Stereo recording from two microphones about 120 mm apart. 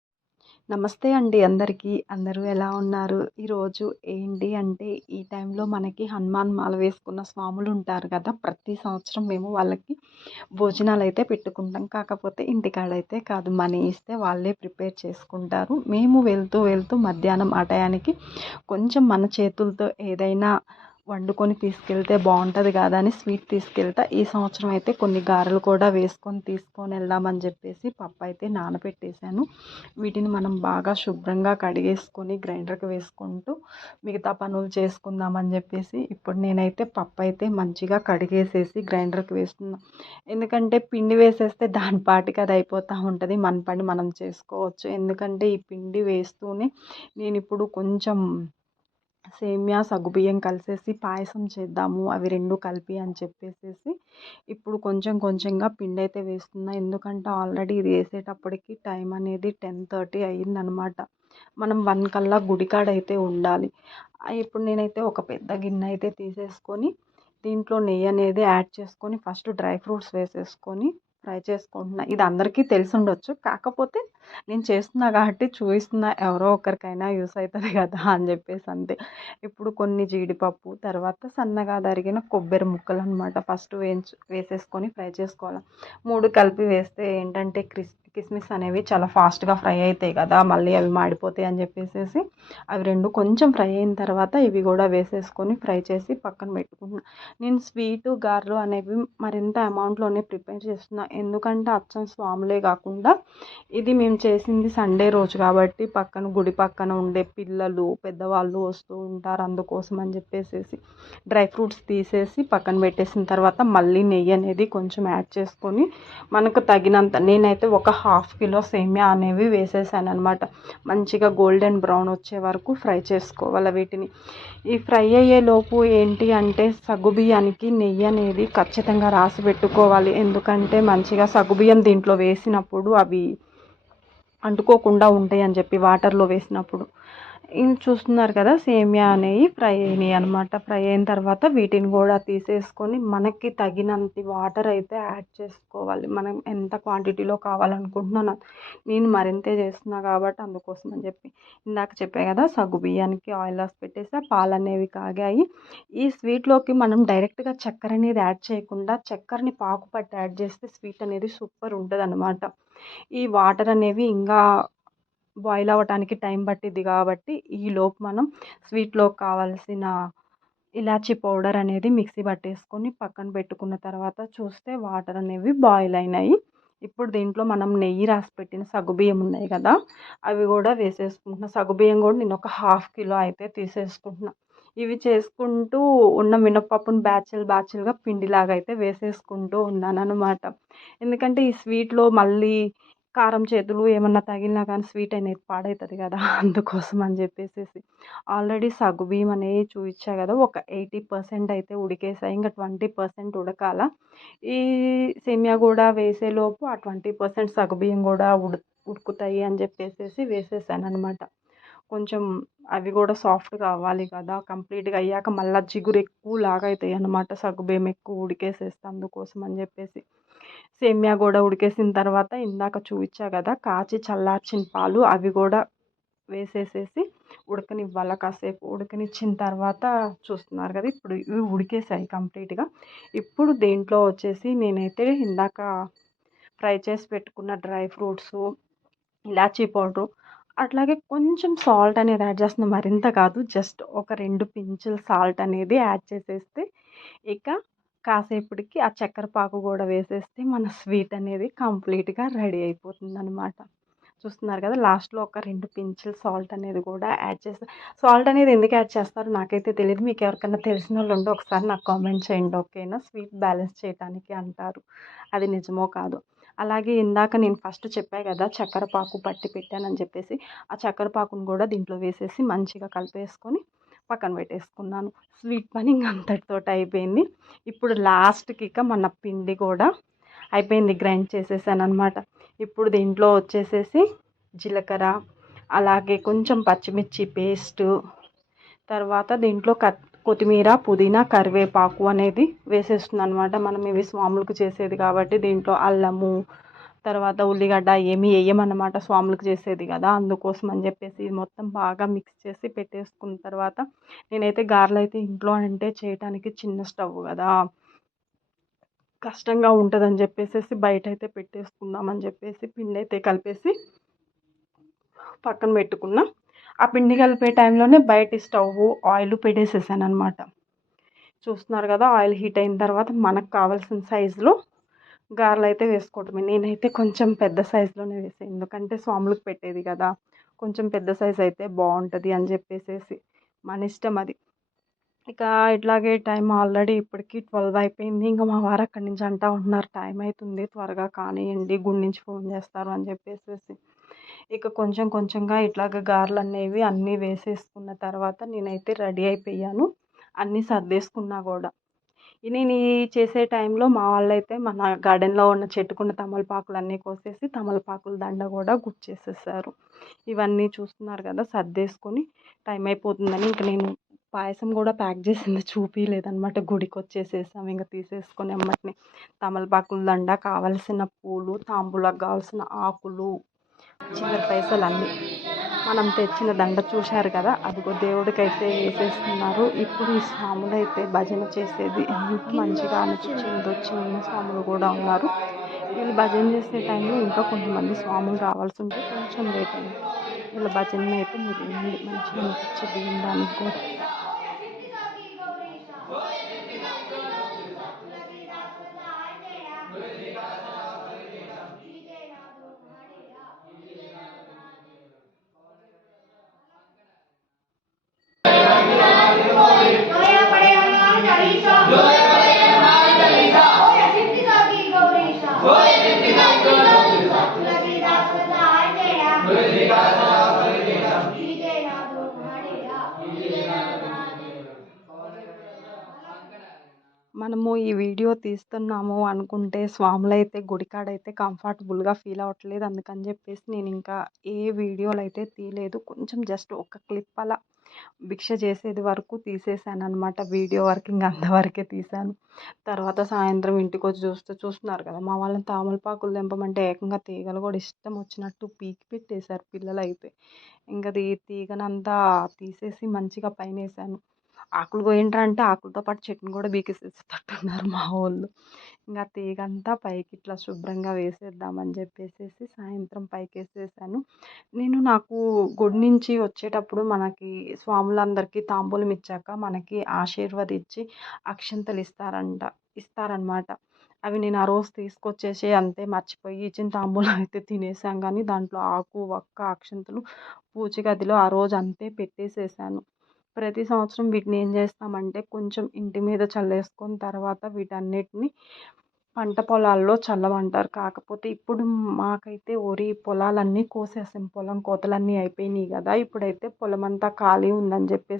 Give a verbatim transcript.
నమస్తే అండి అందరికీ. అందరూ ఎలా ఉన్నారు? ఈరోజు ఏంటి అంటే, ఈ టైంలో మనకి హనుమాన్ మాల వేసుకున్న స్వాములు ఉంటారు కదా! ప్రతి సంవత్సరం మేము వాళ్ళకి భోజనాలైతే పెట్టుకుంటాం. కాకపోతే ఇంటికాడైతే కాదు, మనీ ఇస్తే వాళ్ళే ప్రిపేర్ చేసుకుంటారు. మేము వెళ్తూ వెళ్తూ మధ్యాహ్నం ఆ టయానికి కొంచెం మన చేతులతో ఏదైనా వండుకొని తీసుకెళ్తే బాగుంటుంది కదా అని స్వీట్ తీసుకెళ్తా. ఈ సంవత్సరం అయితే కొన్ని గారెలు కూడా వేసుకొని తీసుకొని వెళ్దామని చెప్పేసి పప్పు అయితే నానబెట్టేశాను. వీటిని మనం బాగా శుభ్రంగా కడిగేసుకొని గ్రైండర్కి వేసుకుంటూ మిగతా పనులు చేసుకుందామని చెప్పేసి ఇప్పుడు నేనైతే పప్పు అయితే మంచిగా కడిగేసేసి గ్రైండర్కి వేస్తున్నాను. ఎందుకంటే పిండి వేసేస్తే దాని పాటికి అది అయిపోతూ ఉంటుంది, మన పని మనం చేసుకోవచ్చు. ఎందుకంటే ఈ పిండి వేస్తూనే నేను ఇప్పుడు కొంచెం సేమియా సగ్గుబియ్యం కలిసేసి పాయసం చేద్దాము అవి రెండు కలిపి అని చెప్పేసి ఇప్పుడు కొంచెం కొంచెంగా పిండి అయితే వేస్తున్నా. ఎందుకంటే ఆల్రెడీ ఇది వేసేటప్పటికి టైం అనేది టెన్ థర్టీ అయ్యిందనమాట. మనం వన్ కల్లా గుడికాడైతే ఉండాలి. ఇప్పుడు నేనైతే ఒక పెద్ద గిన్నె అయితే తీసేసుకొని దీంట్లో నెయ్యి అనేది యాడ్ చేసుకొని ఫస్ట్ డ్రై ఫ్రూట్స్ వేసేసుకొని ఫ్రై చేసుకుంటున్నా. ఇది అందరికీ తెలిసి ఉండొచ్చు, కాకపోతే నేను చేస్తున్నా కాబట్టి చూపిస్తున్నా, ఎవరో ఒకరికైనా యూస్ అవుతుంది కదా అని చెప్పేసి అంతే. ఇప్పుడు కొన్ని జీడిపప్పు, తర్వాత సన్నగా తరిగిన కొబ్బరి ముక్కలు అనమాట ఫస్ట్ వేయించు వేసేసుకొని ఫ్రై చేసుకోవాలి. మూడు కలిపి వేస్తే ఏంటంటే క్రిస్ కిస్మిస్ అనేవి చాలా ఫాస్ట్గా ఫ్రై అవుతాయి కదా, మళ్ళీ అవి మాడిపోతాయి అని చెప్పేసి అవి రెండు కొంచెం ఫ్రై అయిన తర్వాత ఇవి కూడా వేసేసుకొని ఫ్రై చేసి పక్కన పెట్టుకుంటున్నాను. నేను స్వీటు గారెలు అనేవి మరింత అమౌంట్లోనే ప్రిపేర్ చేస్తున్నా. ఎందుకంటే అచ్చం స్వాములే కాకుండా ఇది మేము చేసింది సండే రోజు కాబట్టి పక్కన గుడి పక్కన ఉండే పిల్లలు పెద్దవాళ్ళు వస్తూ ఉంటారు, అందుకోసం అని చెప్పేసి డ్రై ఫ్రూట్స్ తీసేసి పక్కన పెట్టేసిన తర్వాత మళ్ళీ నెయ్యి అనేది కొంచెం యాడ్ చేసుకొని మనకు తగినంత, నేనైతే ఒక హాఫ్ కిలో సేమియా అనేవి వేసేసాను అనమాట. మంచిగా గోల్డెన్ బ్రౌన్ వచ్చే వరకు ఫ్రై చేసుకోవాలి వీటిని. ఈ ఫ్రై అయ్యేలోపు ఏంటి అంటే సగ్గుబియ్యానికి నెయ్యి అనేది ఖచ్చితంగా రాసి పెట్టుకోవాలి. ఎందుకంటే మంచిగా సగ్గుబియ్యం దీంట్లో వేసినప్పుడు అవి అంటుకోకుండా ఉంటాయి అని చెప్పి వాటర్లో వేసినప్పుడు. ఇవి చూస్తున్నారు కదా, సేమియా అనేవి ఫ్రై అయినాయి అనమాట. ఫ్రై అయిన తర్వాత వీటిని కూడా తీసేసుకొని మనకి తగినంత వాటర్ అయితే యాడ్ చేసుకోవాలి. మనం ఎంత క్వాంటిటీలో కావాలనుకుంటున్నాను, నేను మరింతే చేస్తున్నా కాబట్టి అందుకోసం అని చెప్పి ఇందాక చెప్పే కదా, సగ్గు బియ్యానికి ఆయిల్ రాసి పెట్టేసి పాలు అనేవి కాగాయి. ఈ స్వీట్లోకి మనం డైరెక్ట్గా చక్కెర అనేది యాడ్ చేయకుండా చక్కెరని పాకు పట్టి యాడ్ చేస్తే స్వీట్ అనేది సూపర్ ఉంటుంది అనమాట. ఈ వాటర్ అనేవి ఇంకా బాయిల్ అవ్వటానికి టైం పట్టిద్ది కాబట్టి ఈలోపు మనం స్వీట్లో కావాల్సిన ఇలాచీ పౌడర్ అనేది మిక్సీ పట్టేసుకొని పక్కన పెట్టుకున్న తర్వాత చూస్తే వాటర్ అనేవి బాయిల్ అయినాయి. ఇప్పుడు దీంట్లో మనం నెయ్యి రాసి పెట్టిన సగ్గుబియ్యం ఉన్నాయి కదా, అవి కూడా వేసేసుకుంటున్నా. సగ్గుబియ్యం కూడా నేను ఒక హాఫ్ కిలో అయితే తీసేసుకుంటున్నా. ఇవి చేసుకుంటూ ఉన్న మినపప్పును బ్యాచులు బ్యాచులుగా పిండిలాగా అయితే వేసేసుకుంటూ ఉన్నాను అనమాట. ఎందుకంటే ఈ స్వీట్లో మళ్ళీ కారం చేతులు ఏమన్నా తగిలినా కానీ స్వీట్ అనేది పాడవుతుంది కదా, అందుకోసం అని చెప్పేసి ఆల్రెడీ సగ్గుబియ్యం అనేవి చూపించా కదా, ఒక ఎయిటీ పర్సెంట్ అయితే ఉడికేసాయి. ఇంకా ట్వంటీ పర్సెంట్ ఉడకాల. ఈ సేమియా కూడా వేసేలోపు ఆ ట్వంటీ పర్సెంట్ సగ్గుబియ్యం కూడా ఉడు ఉడుకుతాయి అని చెప్పేసి వేసేసాను అనమాట. కొంచెం అవి కూడా సాఫ్ట్గా అవ్వాలి కదా, కంప్లీట్గా అయ్యాక మళ్ళీ జిగురు ఎక్కువ లాగా అవుతాయి అన్నమాట. సగ్గుబియ్యం ఎక్కువ ఉడికేసేస్తే అందుకోసం అని చెప్పేసి సేమియా కూడా ఉడికేసిన తర్వాత ఇందాక చూపించా కదా కాచి చల్లార్చిన పాలు, అవి కూడా వేసేసేసి ఉడకనివ్వాలి. కాసేపు ఉడకనిచ్చిన తర్వాత చూస్తున్నారు కదా, ఇప్పుడు ఇవి ఉడికేసాయి కంప్లీట్గా. ఇప్పుడు దీంట్లో వచ్చేసి నేనైతే ఇందాక ఫ్రై చేసి పెట్టుకున్న డ్రై ఫ్రూట్స్, ఇలాచీ పౌడరు, అట్లాగే కొంచెం సాల్ట్ అనేది యాడ్ చేస్తున్నాం. మరింత కాదు, జస్ట్ ఒక రెండు పించులు సాల్ట్ అనేది యాడ్ చేసేస్తే ఇక కాసేపటికి ఆ చక్కెర పాకు కూడా వేసేస్తే మన స్వీట్ అనేది కంప్లీట్గా రెడీ అయిపోతుంది అనమాట. చూస్తున్నారు కదా, లాస్ట్లో ఒక రెండు పించులు సాల్ట్ అనేది కూడా యాడ్ చేస్తాను. సాల్ట్ అనేది ఎందుకు యాడ్ చేస్తారో నాకైతే తెలియదు, మీకు ఎవరికైనా తెలిసిన వాళ్ళు ఉంటే ఒకసారి నాకు కామెంట్ చేయండి, ఓకేనా. స్వీట్ బ్యాలెన్స్ చేయడానికి అంటారు, అది నిజమో కాదు. అలాగే ఇందాక నేను ఫస్ట్ చెప్పా కదా చక్కెర పాకు పట్టి పెట్టానని చెప్పేసి, ఆ చక్కెర పాకును కూడా దీంట్లో వేసేసి మంచిగా కలిపేసుకొని పక్కన పెట్టేసుకున్నాను. స్వీట్ పని అంతటితో అయిపోయింది. ఇప్పుడు లాస్ట్కి ఇక మన పిండి కూడా అయిపోయింది, గ్రైండ్ చేసేసాను అనమాట. ఇప్పుడు దీంట్లో వచ్చేసేసి జీలకర్ర, అలాగే కొంచెం పచ్చిమిర్చి పేస్టు, తర్వాత దీంట్లో కట్ కొత్తిమీర, పుదీనా, కరివేపాకు అనేది వేసేస్తున్నాను అనమాట. మనం ఇవి స్వాములకు చేసేది కాబట్టి దీంట్లో అల్లము, తర్వాత ఉల్లిగడ్డ ఏమి వేయమన్నమాట, స్వాములకు చేసేది కదా, అందుకోసం అని చెప్పేసి మొత్తం బాగా మిక్స్ చేసి పెట్టేసుకున్న తర్వాత, నేనైతే గారెలు అయితే ఇంట్లో అంటే చేయడానికి చిన్న స్టవ్ కదా, కష్టంగా ఉంటుందని చెప్పేసి బయట అయితే పెట్టేసుకుందామని చెప్పేసి పిండి అయితే కలిపేసి పక్కన పెట్టుకున్నా. ఆ పిండి కలిపే టైంలోనే బయట స్టవ్ ఆయిల్ పెట్టేసేసాను అనమాట. చూస్తున్నారు కదా, ఆయిల్ హీట్ అయిన తర్వాత మనకు కావాల్సిన సైజులో గారెలు అయితే వేసుకోవటమే. నేనైతే కొంచెం పెద్ద సైజులోనే వేసాను, ఎందుకంటే స్వాములకు పెట్టేది కదా, కొంచెం పెద్ద సైజు అయితే బాగుంటుంది అని చెప్పేసి మన ఇష్టం అది. ఇక ఇట్లాగే టైం ఆల్రెడీ ఇప్పటికి ట్వెల్వ్ అయిపోయింది. ఇంకా మా వారు అక్కడి నుంచి అంటూ ఉంటున్నారు, టైం అవుతుంది త్వరగా కానివ్వండి, గుడి నుంచి ఫోన్ చేస్తారు అని చెప్పేసి. ఇక కొంచెం కొంచెంగా ఇట్లాగ గారెలు అనేవి అన్నీ వేసేసుకున్న తర్వాత నేనైతే రెడీ అయిపోయాను, అన్నీ సర్దేసుకున్నా కూడా. నేను ఈ చేసే టైంలో మా వాళ్ళైతే మన గార్డెన్లో ఉన్న చెట్టుకున్న తమలపాకులు అన్నీ కోసేసి తమలపాకుల దండ కూడా గుచ్చేసేసారు. ఇవన్నీ చూస్తున్నారు కదా, సర్దేసుకొని టైం అయిపోతుందని ఇంక నేను పాయసం కూడా ప్యాక్ చేసింది చూపించలేదన్నమాట. గుడికి వచ్చేసేసాం ఇంకా తీసేసుకొని అమ్మటిని తమలపాకుల దండ, కావలసిన పూలు, తాంబూలకు కావాల్సిన ఆకులు, చిల్లర పైసలు అన్నీ మనం తెచ్చిన దండ చూశారు కదా, అదిగో దేవుడికైతే వేసేస్తున్నారు. ఇప్పుడు ఈ స్వాములు అయితే భజన చేసేది ఎంత మంచిగా అనిపించిందో, చిన్న స్వాములు కూడా ఉన్నారు. వీళ్ళు భజన చేసే టైంలో ఇంకా కొంతమంది స్వాములు రావాల్సి ఉంటే కొంచెం లేట్ అయింది. వీళ్ళ భజన అయితే మీరు మంచిగా అనిపించింది వినడానికి కూడా. మనము ఈ వీడియో తీస్తున్నాము అనుకుంటే స్వాములు అయితే గుడికాడైతే కంఫర్టబుల్గా ఫీల్ అవ్వట్లేదు, అందుకని చెప్పేసి నేను ఇంకా ఏ వీడియోలు అయితే తీయలేదు. కొంచెం జస్ట్ ఒక క్లిప్ అలా భిక్ష చేసేది వరకు తీసేసాను అనమాట, వీడియో వరకు ఇంకా అంతవరకే తీసాను. తర్వాత సాయంత్రం ఇంటికి వచ్చి చూస్తే చూస్తున్నారు కదా, మా వాళ్ళని తామలపాకులు తెంపమంటే ఏకంగా తీగలు కూడా ఇష్టం వచ్చినట్టు పీకి పెట్టేశారు పిల్లలు అయితే. ఇంకా తీ తీగనంతా తీసేసి మంచిగా పైన వేసాను. ఆకులు పోయింటారంటే ఆకులతో పాటు చెట్టుని కూడా బీకేసేసేటట్టున్నారు మా వాళ్ళు. ఇంకా తీగంతా పైకి ఇట్లా శుభ్రంగా వేసేద్దామని చెప్పేసి సాయంత్రం పైకి వేసేసాను. నేను నాకు గుడి నుంచి వచ్చేటప్పుడు మనకి స్వాములందరికీ తాంబూలం ఇచ్చాక మనకి ఆశీర్వదించి అక్షంతలు ఇస్తారంట ఇస్తారనమాట. అవి నేను ఆ రోజు తీసుకొచ్చేసి అంతే మర్చిపోయి ఇచ్చిన తాంబూలం అయితే తినేసాం, కానీ దాంట్లో ఆకు ఒక్క అక్షంతలు పూజ గదిలో ఆ రోజు అంతే పెట్టేసేసాను. ప్రతి సంవత్సరం వీటిని ఏం చేస్తామంటే కొంచెం ఇంటి మీద చల్లేసుకొని తర్వాత వీటన్నిటిని పంట పొలాల్లో చల్లమంటారు. కాకపోతే ఇప్పుడు మాకైతే వరి పొలాలన్నీ కోసేసాం, పొలం కోతలన్నీ అయిపోయినాయి కదా, ఇప్పుడైతే పొలం అంతా ఖాళీ ఉందని చెప్పేసి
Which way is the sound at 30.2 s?
5° right (ahead or behind).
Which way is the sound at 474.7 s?
5° right (ahead or behind).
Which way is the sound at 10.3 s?
10° left (ahead or behind).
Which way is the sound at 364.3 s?
5° left (ahead or behind).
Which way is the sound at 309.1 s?
Centre (ahead or behind).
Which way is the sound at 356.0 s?
Centre (ahead or behind).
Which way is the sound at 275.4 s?
15° left (ahead or behind).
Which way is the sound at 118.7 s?
Centre (ahead or behind).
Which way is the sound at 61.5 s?
5° left (ahead or behind).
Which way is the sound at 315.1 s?
5° right (ahead or behind).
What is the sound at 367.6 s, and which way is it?
Speech, 20° right (ahead or behind).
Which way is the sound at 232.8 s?
Centre (ahead or behind).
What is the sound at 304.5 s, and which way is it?
A woman's voice, 15° left (ahead or behind).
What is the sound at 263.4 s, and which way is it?
Speech, centre (ahead or behind).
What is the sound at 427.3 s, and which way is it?
Speech, centre (ahead or behind).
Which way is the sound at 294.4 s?
5° right (ahead or behind).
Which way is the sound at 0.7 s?
5° left (ahead or behind).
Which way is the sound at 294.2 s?
25° right (ahead or behind).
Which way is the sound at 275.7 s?
5° left (ahead or behind).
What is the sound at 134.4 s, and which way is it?
A woman's voice, centre (ahead or behind).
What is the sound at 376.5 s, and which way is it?
Speech, centre (ahead or behind).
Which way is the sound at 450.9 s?
Centre (ahead or behind).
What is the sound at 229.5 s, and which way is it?
Speech, 15° right (ahead or behind).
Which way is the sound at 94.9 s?
5° right (ahead or behind).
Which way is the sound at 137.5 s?
Centre (ahead or behind).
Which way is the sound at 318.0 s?
10° right (ahead or behind).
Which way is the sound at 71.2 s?
Centre (ahead or behind).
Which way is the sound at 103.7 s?
15° left (ahead or behind).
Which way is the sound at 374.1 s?
5° left (ahead or behind).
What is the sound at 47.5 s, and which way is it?
Speech, centre (ahead or behind).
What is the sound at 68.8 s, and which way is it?
Speech, 5° left (ahead or behind).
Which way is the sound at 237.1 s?
10° right (ahead or behind).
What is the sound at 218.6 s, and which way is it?
Speech, 5° left (ahead or behind).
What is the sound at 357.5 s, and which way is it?
Speech, 10° left (ahead or behind).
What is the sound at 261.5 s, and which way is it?
Speech, 10° right (ahead or behind).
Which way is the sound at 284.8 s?
15° right (ahead or behind).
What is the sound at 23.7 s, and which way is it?
Speech, 5° left (ahead or behind).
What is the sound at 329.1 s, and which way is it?
A woman's voice, 15° right (ahead or behind).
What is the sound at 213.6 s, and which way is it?
Speech, centre (ahead or behind).